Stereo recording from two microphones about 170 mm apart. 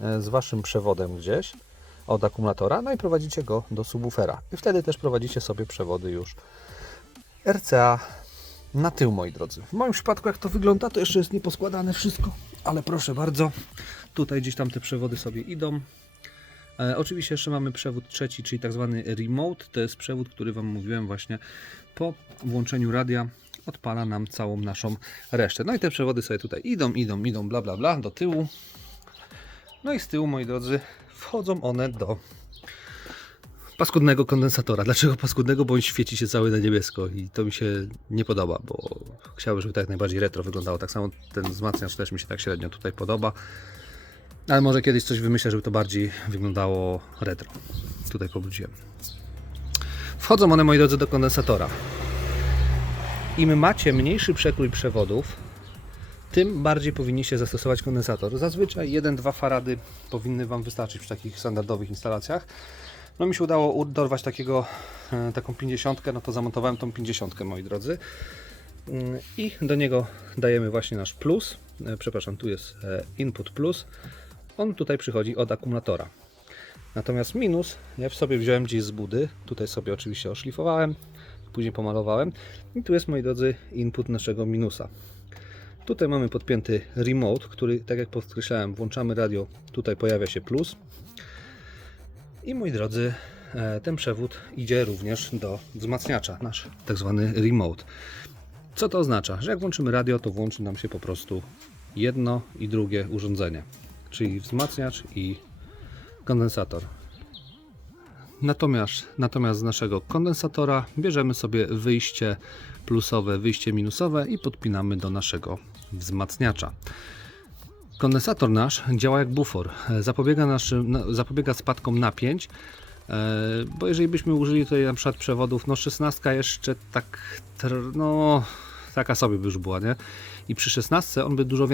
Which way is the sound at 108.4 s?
15° left (ahead or behind).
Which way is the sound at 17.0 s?
10° right (ahead or behind).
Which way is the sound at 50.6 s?
5° right (ahead or behind).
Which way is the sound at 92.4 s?
Centre (ahead or behind).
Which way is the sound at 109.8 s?
10° left (ahead or behind).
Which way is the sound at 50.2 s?
20° right (ahead or behind).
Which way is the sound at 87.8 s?
5° left (ahead or behind).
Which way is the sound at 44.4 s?
25° right (ahead or behind).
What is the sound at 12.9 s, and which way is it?
Speech, 15° left (ahead or behind).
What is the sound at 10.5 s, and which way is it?
Speech, centre (ahead or behind).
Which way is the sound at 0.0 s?
20° right (ahead or behind).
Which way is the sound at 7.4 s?
25° right (ahead or behind).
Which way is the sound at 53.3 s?
10° right (ahead or behind).